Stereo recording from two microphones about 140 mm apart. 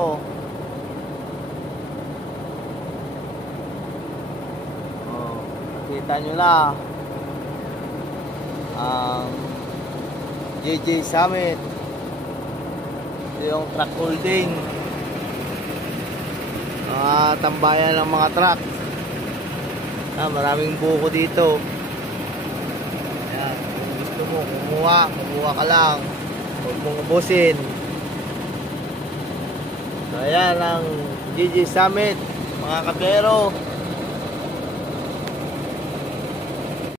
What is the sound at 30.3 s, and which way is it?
Speech, 5° right (ahead or behind).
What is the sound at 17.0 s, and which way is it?
Speech, 35° right (ahead or behind).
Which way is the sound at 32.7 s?
Centre (ahead or behind).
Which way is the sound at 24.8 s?
35° right (ahead or behind).